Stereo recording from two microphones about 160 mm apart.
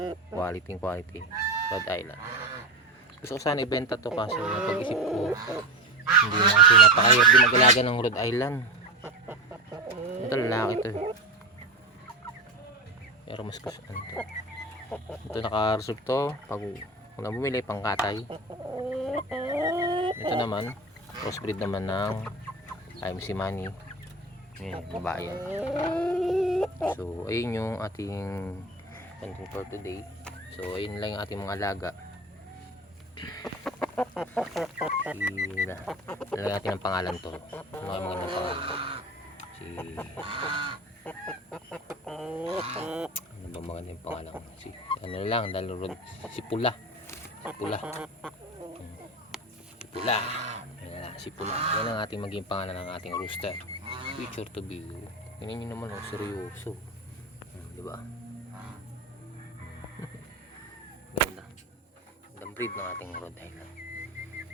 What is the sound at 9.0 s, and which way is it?
Chicken, 10° right (ahead or behind).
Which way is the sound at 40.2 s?
35° right (ahead or behind).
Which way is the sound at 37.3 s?
10° left (ahead or behind).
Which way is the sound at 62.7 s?
15° left (ahead or behind).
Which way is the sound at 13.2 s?
30° left (ahead or behind).